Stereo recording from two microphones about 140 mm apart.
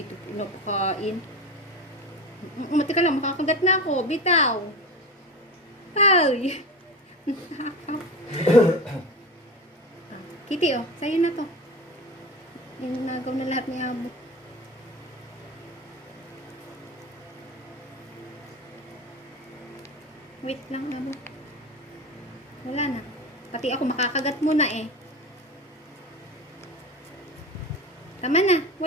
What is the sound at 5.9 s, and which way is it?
A woman's voice, 50° left (ahead or behind).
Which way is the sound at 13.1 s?
55° left (ahead or behind).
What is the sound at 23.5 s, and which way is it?
A woman's voice, 55° left (ahead or behind).